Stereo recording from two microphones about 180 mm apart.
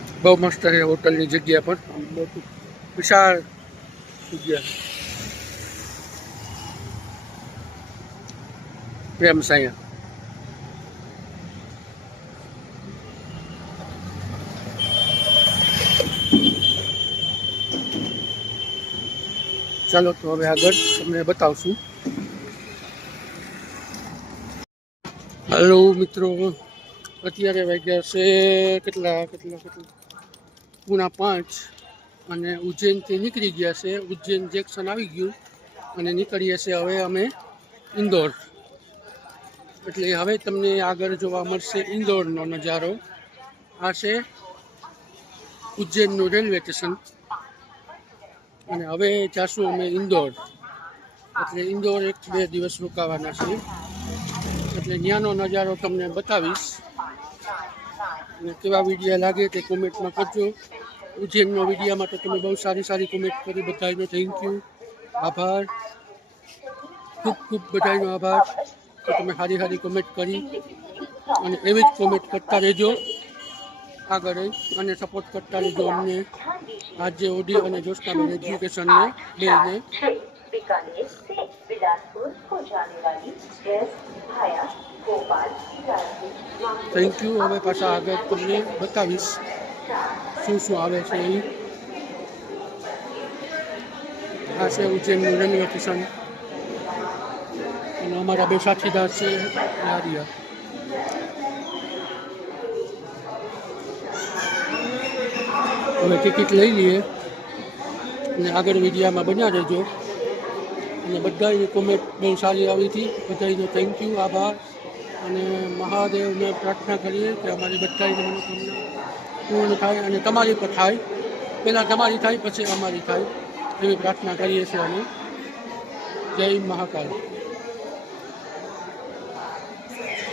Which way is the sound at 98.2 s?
45° right (ahead or behind).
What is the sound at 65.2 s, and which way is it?
Speech, 30° right (ahead or behind).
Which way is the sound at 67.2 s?
10° right (ahead or behind).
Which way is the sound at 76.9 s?
30° right (ahead or behind).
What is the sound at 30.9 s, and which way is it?
Speech, 15° right (ahead or behind).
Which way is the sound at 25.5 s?
25° right (ahead or behind).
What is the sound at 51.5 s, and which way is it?
Speech, 30° right (ahead or behind).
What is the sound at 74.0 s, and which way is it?
Speech, 20° right (ahead or behind).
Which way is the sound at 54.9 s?
30° right (ahead or behind).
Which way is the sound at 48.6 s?
25° right (ahead or behind).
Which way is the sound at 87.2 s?
15° right (ahead or behind).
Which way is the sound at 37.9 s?
30° right (ahead or behind).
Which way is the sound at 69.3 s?
25° right (ahead or behind).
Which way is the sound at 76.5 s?
35° right (ahead or behind).